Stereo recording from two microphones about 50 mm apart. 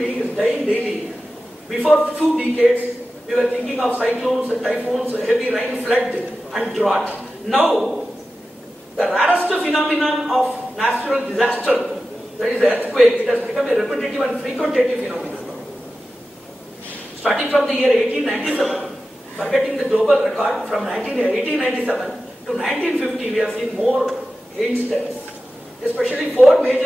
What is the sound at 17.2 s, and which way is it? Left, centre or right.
Speech, centre.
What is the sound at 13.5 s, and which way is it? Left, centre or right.
Speech, centre.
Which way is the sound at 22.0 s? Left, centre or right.
Centre.